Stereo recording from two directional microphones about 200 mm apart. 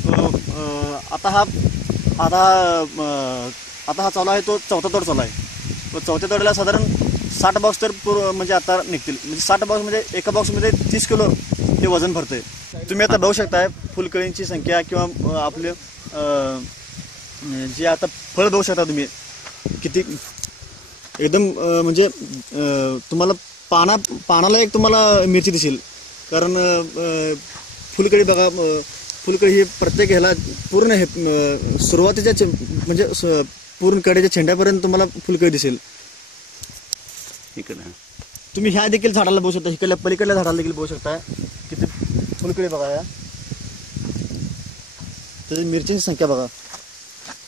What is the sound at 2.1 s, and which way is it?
Speech, 15° left (ahead or behind).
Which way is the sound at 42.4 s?
5° right (ahead or behind).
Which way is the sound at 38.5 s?
40° left (ahead or behind).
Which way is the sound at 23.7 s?
35° left (ahead or behind).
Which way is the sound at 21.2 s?
40° left (ahead or behind).